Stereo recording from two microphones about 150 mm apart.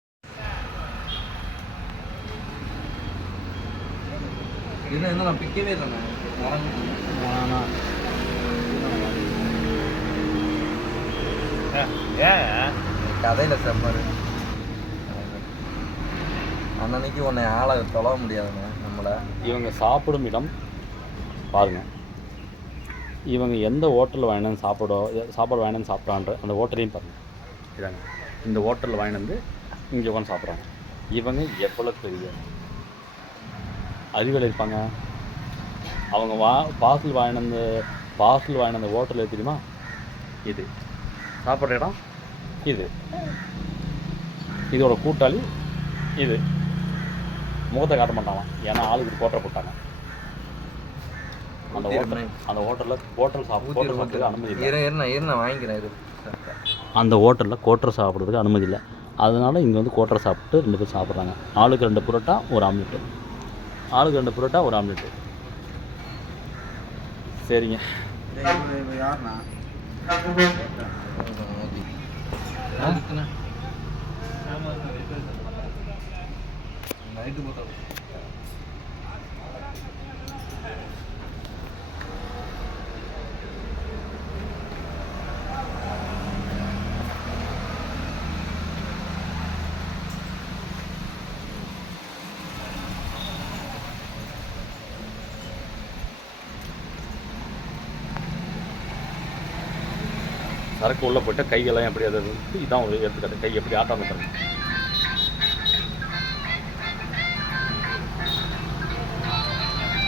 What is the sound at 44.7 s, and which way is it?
Speech, 30° left (ahead or behind).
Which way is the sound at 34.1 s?
30° left (ahead or behind).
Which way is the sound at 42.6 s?
25° left (ahead or behind).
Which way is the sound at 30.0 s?
30° left (ahead or behind).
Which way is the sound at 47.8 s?
30° left (ahead or behind).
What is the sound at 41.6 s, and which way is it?
Speech, 5° left (ahead or behind).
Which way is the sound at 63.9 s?
25° left (ahead or behind).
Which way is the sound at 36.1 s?
30° left (ahead or behind).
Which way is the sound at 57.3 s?
25° left (ahead or behind).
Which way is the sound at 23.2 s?
35° left (ahead or behind).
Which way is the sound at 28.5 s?
20° left (ahead or behind).